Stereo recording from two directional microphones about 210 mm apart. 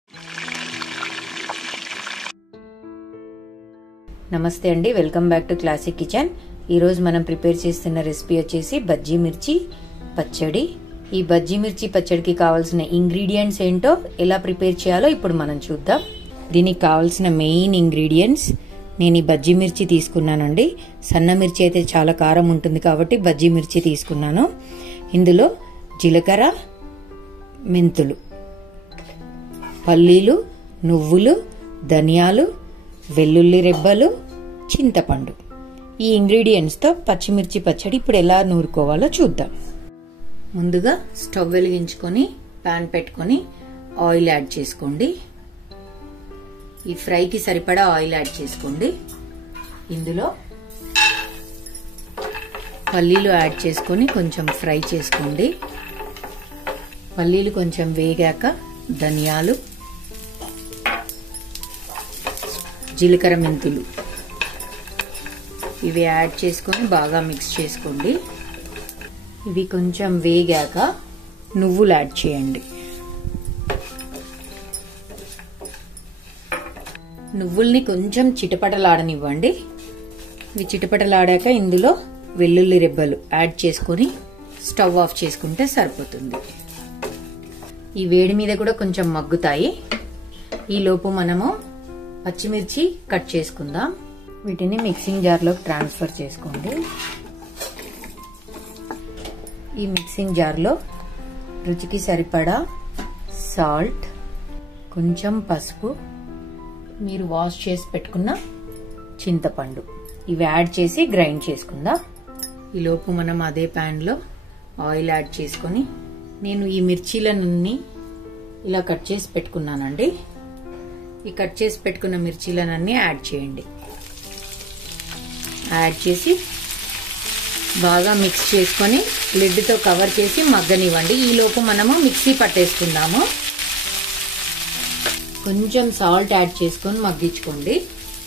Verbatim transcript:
నమస్తే అండి, welcome back to classic kitchen. ఈరోజు మనం ప్రిపేర్ చేస్తున్న రెసిపీ వచ్చేసి బజ్జీ మిర్చి పచ్చడి. ఈ బజ్జీ మిర్చి పచ్చడికి కావాల్సిన ఇంగ్రీడియంట్స్ ఏంటో, ఎలా ప్రిపేర్ చేయాలో ఇప్పుడు మనం చూద్దాం. దీనికి కావాల్సిన మెయిన్ ఇంగ్రీడియంట్స్, నేను ఈ బజ్జీ మిర్చి తీసుకున్నానండి. సన్న మిర్చి అయితే చాలా కారం ఉంటుంది కాబట్టి బజ్జీ మిర్చి తీసుకున్నాను. ఇందులో జీలకర్ర, మెంతులు, పల్లీలు, నువ్వులు, ధనియాలు, వెల్లుల్లి రెబ్బలు, చింతపండు. ఈ ఇంగ్రీడియంట్స్తో పచ్చిమిర్చి పచ్చడి ఇప్పుడు ఎలా నూరుకోవాలో చూద్దాం. ముందుగా స్టవ్ వెలిగించుకొని పాన్ పెట్టుకొని ఆయిల్ యాడ్ చేసుకోండి. ఈ ఫ్రైకి సరిపడా ఆయిల్ యాడ్ చేసుకోండి. ఇందులో పల్లీలు యాడ్ చేసుకొని కొంచెం ఫ్రై చేసుకోండి. పల్లీలు కొంచెం వేగాక ధనియాలు, జీలకర్ర, మెంతులు ఇవి యాడ్ చేసుకొని బాగా మిక్స్ చేసుకోండి. ఇవి కొంచెం వేగాక నువ్వులు యాడ్ చేయండి. నువ్వుల్ని కొంచెం చిటపటలాడనివ్వండి. ఇవి చిటపటలాడాక ఇందులో వెల్లుల్లి రెబ్బలు యాడ్ చేసుకొని స్టవ్ ఆఫ్ చేసుకుంటే సరిపోతుంది. ఈ వేడి మీద కూడా కొంచెం మగ్గుతాయి. ఈ లోపు మనము పచ్చిమిర్చి కట్ చేసుకుందాం. వీటిని మిక్సింగ్ జార్లోకి ట్రాన్స్ఫర్ చేసుకోండి. ఈ మిక్సింగ్ జార్లో రుచికి సరిపడా సాల్ట్, కొంచెం పసుపు, మీరు వాష్ చేసి పెట్టుకున్న చింతపండు ఇవి యాడ్ చేసి గ్రైండ్ చేసుకుందాం. ఈలోపు మనం అదే ప్యాన్లో ఆయిల్ యాడ్ చేసుకొని, నేను ఈ మిర్చీలన్నీ ఇలా కట్ చేసి పెట్టుకున్నానండి. ఈ కట్ చేసి పెట్టుకున్న మిర్చీలన్నీ యాడ్ చేయండి. యాడ్ చేసి బాగా మిక్స్ చేసుకొని లిడ్తో కవర్ చేసి మగ్గనివ్వండి. ఈలోపు మనము మిక్సీ పట్టేసుకుందాము. కొంచెం సాల్ట్ యాడ్ చేసుకొని మగ్గించుకోండి.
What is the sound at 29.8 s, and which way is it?
Speech, 40° right (ahead or behind).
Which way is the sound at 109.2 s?
10° right (ahead or behind).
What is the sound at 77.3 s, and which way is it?
Speech, 40° right (ahead or behind).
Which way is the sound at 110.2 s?
20° right (ahead or behind).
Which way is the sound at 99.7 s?
10° right (ahead or behind).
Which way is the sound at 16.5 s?
25° right (ahead or behind).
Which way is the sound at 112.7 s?
45° right (ahead or behind).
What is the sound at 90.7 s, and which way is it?
Speech, 10° right (ahead or behind).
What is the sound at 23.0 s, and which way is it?
Speech, 40° right (ahead or behind).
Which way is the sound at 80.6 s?
45° right (ahead or behind).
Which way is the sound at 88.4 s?
Centre (ahead or behind).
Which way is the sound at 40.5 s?
35° right (ahead or behind).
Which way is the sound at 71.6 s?
35° right (ahead or behind).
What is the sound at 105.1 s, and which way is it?
A woman's voice, 15° right (ahead or behind).